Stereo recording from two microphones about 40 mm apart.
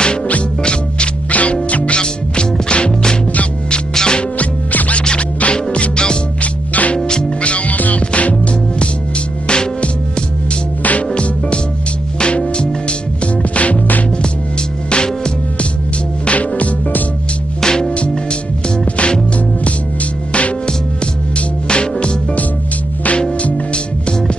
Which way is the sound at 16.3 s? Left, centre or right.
Left.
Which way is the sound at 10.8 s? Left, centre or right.
Left.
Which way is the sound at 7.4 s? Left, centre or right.
Left.